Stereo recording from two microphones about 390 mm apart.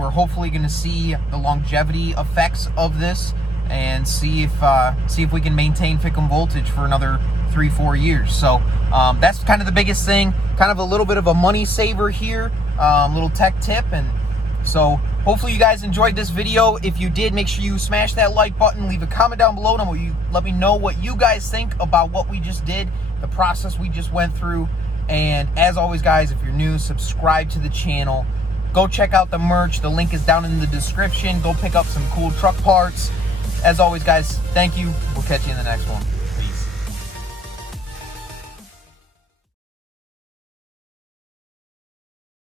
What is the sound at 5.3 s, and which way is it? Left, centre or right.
Speech, centre.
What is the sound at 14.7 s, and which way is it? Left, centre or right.
Speech, centre.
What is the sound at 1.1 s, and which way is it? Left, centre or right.
Speech, centre.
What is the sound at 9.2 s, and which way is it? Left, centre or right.
Speech, centre.